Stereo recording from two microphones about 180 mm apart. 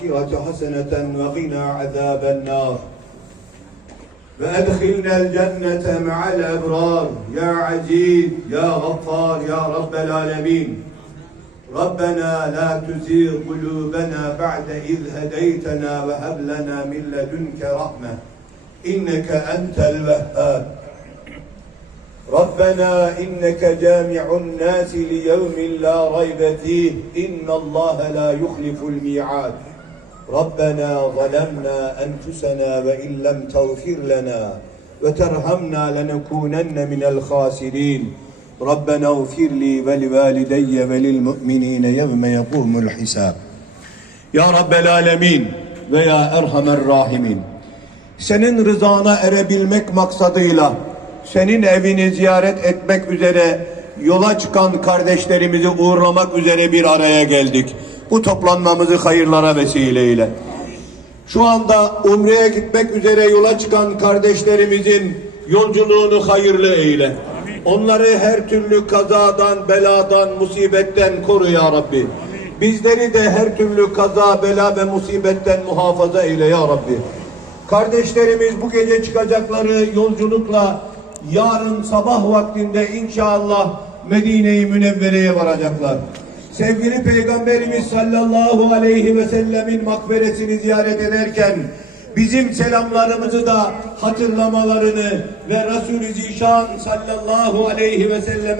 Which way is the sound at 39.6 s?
10° left (ahead or behind).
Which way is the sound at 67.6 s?
50° left (ahead or behind).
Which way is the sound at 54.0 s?
20° right (ahead or behind).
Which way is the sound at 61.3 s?
25° left (ahead or behind).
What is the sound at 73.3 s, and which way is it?
A man's voice, 10° left (ahead or behind).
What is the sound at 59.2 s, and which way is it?
A man's voice, 10° right (ahead or behind).